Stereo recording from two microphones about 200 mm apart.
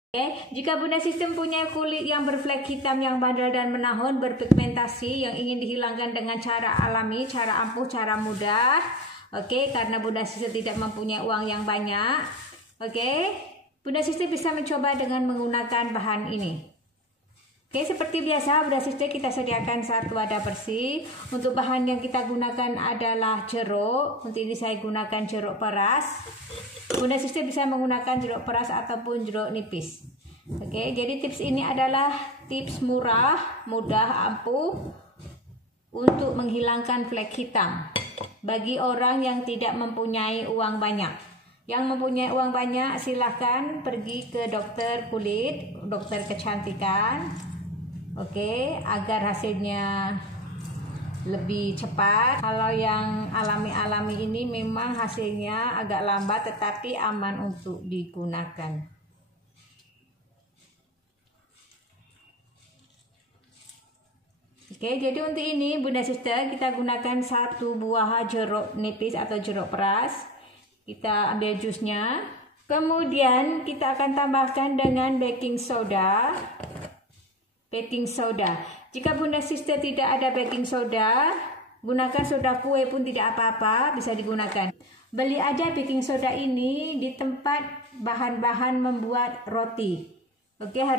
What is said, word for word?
Oke, jika Bunda Sistem punya kulit yang berflek hitam yang bandel dan menahun, berpigmentasi yang ingin dihilangkan dengan cara alami, cara ampuh, cara mudah. Oke, karena Bunda Sistem tidak mempunyai uang yang banyak. Oke, Bunda Sistem bisa mencoba dengan menggunakan bahan ini. Oke, seperti biasa Bunda Sistem kita sediakan satu wadah bersih. Untuk bahan yang kita gunakan adalah jeruk. Untuk ini saya gunakan jeruk peras. Bunda Sistem bisa menggunakan jeruk peras ataupun jeruk nipis. Oke, jadi tips ini adalah tips murah, mudah, ampuh untuk menghilangkan flek hitam bagi orang yang tidak mempunyai uang banyak. Yang mempunyai uang banyak silahkan pergi ke dokter kulit, dokter kecantikan. Oke, agar hasilnya lebih cepat. Kalau yang alami-alami ini memang hasilnya agak lambat tetapi aman untuk digunakan. Oke, jadi untuk ini Bunda Sistem kita gunakan satu buah jeruk nipis atau jeruk peras. Kita ambil jusnya. Kemudian kita akan tambahkan dengan baking soda. Baking soda. Jika Bunda Sistem tidak ada baking soda, gunakan soda kue pun tidak apa-apa, bisa digunakan. Beli aja baking soda ini di tempat bahan-bahan membuat roti. Oke,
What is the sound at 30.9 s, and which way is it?
A woman's voice, 30° left (ahead or behind).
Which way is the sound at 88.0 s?
20° left (ahead or behind).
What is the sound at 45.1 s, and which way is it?
Speech, 25° left (ahead or behind).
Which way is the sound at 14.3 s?
30° left (ahead or behind).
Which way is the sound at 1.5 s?
25° left (ahead or behind).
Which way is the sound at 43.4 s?
50° right (ahead or behind).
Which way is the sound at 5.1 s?
30° left (ahead or behind).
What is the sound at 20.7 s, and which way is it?
Speech, 40° right (ahead or behind).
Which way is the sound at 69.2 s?
25° left (ahead or behind).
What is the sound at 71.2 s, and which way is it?
A woman's voice, 30° left (ahead or behind).